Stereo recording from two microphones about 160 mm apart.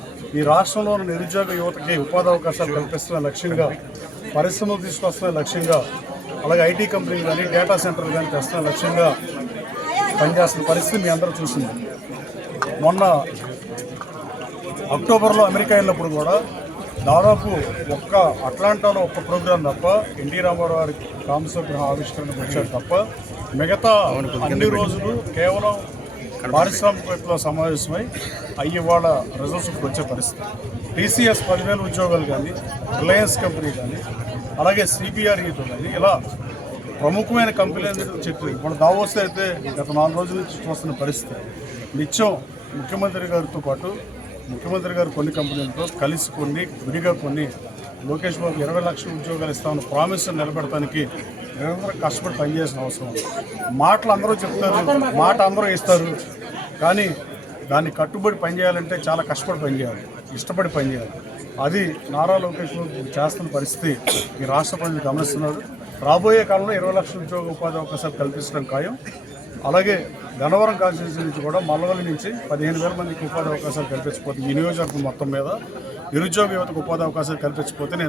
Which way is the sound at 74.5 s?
15° left (ahead or behind).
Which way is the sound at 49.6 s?
10° left (ahead or behind).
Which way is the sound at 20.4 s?
10° left (ahead or behind).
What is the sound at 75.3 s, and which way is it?
A man's voice, 5° right (ahead or behind).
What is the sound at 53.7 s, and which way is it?
Speech, 15° left (ahead or behind).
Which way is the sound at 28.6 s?
5° left (ahead or behind).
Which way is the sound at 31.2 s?
10° left (ahead or behind).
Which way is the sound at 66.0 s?
15° left (ahead or behind).